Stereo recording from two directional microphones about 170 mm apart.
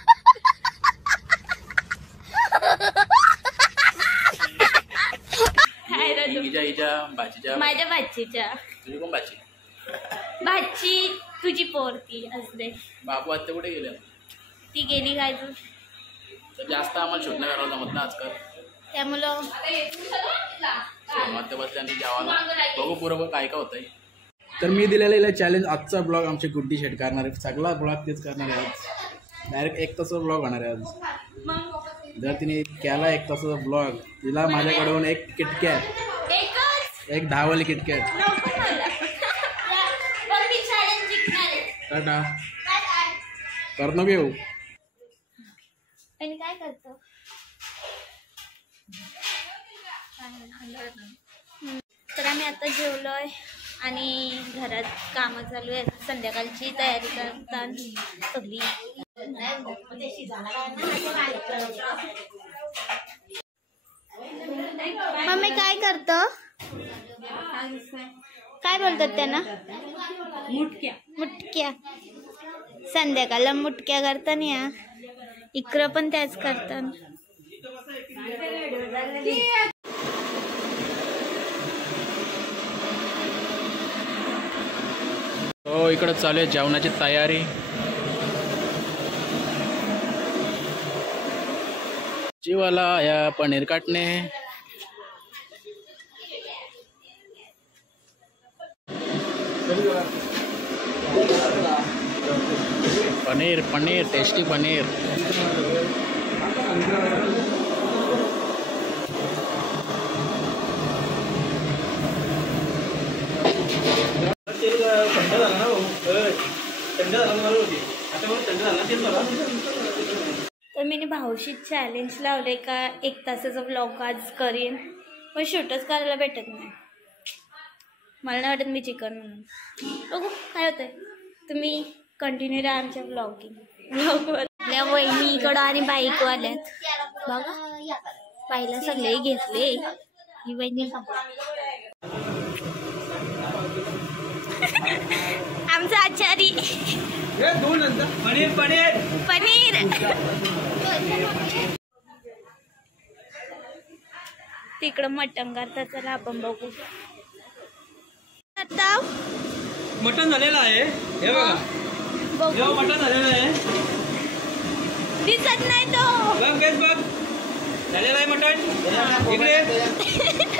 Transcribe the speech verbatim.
हिजा हिजा बाचीच्या माझ्या बाचीच्या तुझी कोण बाची बाची तुझी पोरती असते बाबू आत्ता कुठे गेले ती गेली काय तू तर जास्त आम्हाला शूट नाही करावं जमत ना आजकाल त्यामुळं मध्य बसल्याने जेवायला बघू पुरं काय काय होतंय तर मी दिलेला चॅलेंज आजचा ब्लॉग आमचे गुड्डी शेट करणार आहे सगळा ब्लॉग तेच करणार आहे आज डायरेक्ट एक तासाचा ब्लॉग होणार आहे आज जर तिने केला एक तासाचा ब्लॉग तिला माझ्याकडून एक किटकॅट एक दहावाली किटकॅट टाटा कर नको येऊ आणि काय करतो तर आम्ही आता जेवलोय आणि घरात कामं चालू आहेत संध्याकाळची तयारी करतात सगळी मम्मी काय करतो काय बोलतात त्यांना मुटक्या मुटक्या संध्याकाळला मुटक्या करताना इकडं पण त्याच करतात हो इकडं चालू आहे जेवणाची तयारी जीवाला या पनीर काटणे पनीर पनीर टेस्टी पनीर थंड झाला ना थंड झाला थंड झाला तर मी भाऊशी चॅलेंज लावले का एक तासाचा ब्लॉग आज करीन पण शूटच करायला भेटत नाही मला नाही वाटत मी चिकन म्हणून बघू काय होतंय तुम्ही कंटिन्यू राहा आमच्या ब्लॉगिंग ब्लॉगवर आपल्या वहिनीकडं आणि बाईक आल्यात बघा बाईला सगळे घेतले ही वहिनी आमचा आचारी पनीर पनीर पनीर तिकडं मटण करतात चला आपण बघू मटण झालेलं आहे हे बघा मटण झालेलं आहे दिसत नाही तो बघ बघ झालेलं आहे मटण इकडे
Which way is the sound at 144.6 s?
5° right (ahead or behind).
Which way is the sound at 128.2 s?
5° right (ahead or behind).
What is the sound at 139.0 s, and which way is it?
A woman's voice, 5° right (ahead or behind).